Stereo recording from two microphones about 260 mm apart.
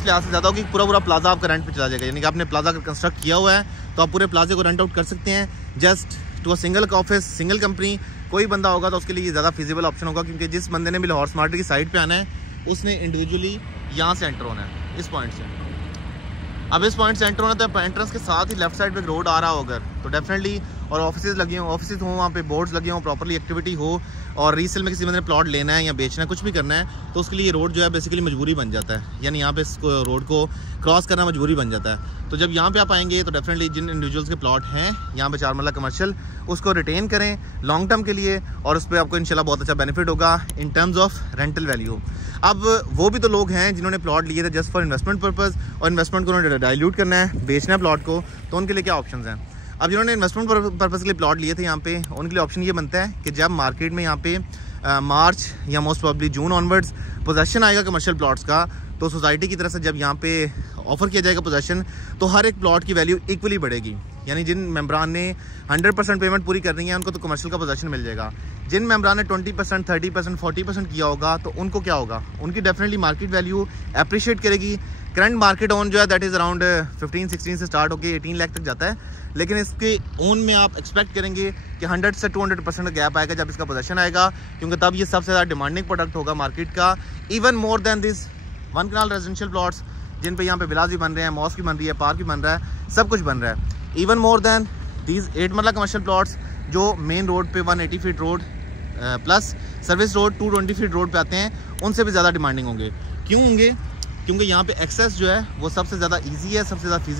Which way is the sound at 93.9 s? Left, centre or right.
Centre.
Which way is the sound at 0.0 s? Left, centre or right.
Centre.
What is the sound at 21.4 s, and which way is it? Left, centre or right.
Speech, centre.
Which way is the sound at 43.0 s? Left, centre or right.
Centre.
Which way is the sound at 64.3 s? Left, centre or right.
Centre.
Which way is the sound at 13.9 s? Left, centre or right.
Centre.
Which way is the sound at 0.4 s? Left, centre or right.
Centre.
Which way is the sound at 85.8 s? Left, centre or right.
Centre.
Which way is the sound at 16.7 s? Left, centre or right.
Centre.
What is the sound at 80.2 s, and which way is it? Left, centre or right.
Speech, right.